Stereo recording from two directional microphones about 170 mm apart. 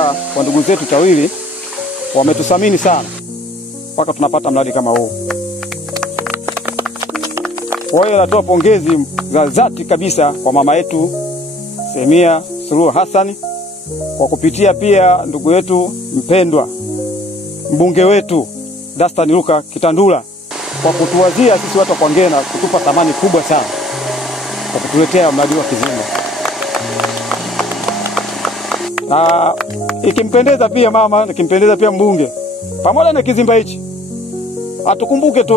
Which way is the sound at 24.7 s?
Centre (ahead or behind).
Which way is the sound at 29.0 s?
35° left (ahead or behind).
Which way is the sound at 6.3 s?
15° right (ahead or behind).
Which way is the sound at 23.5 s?
45° left (ahead or behind).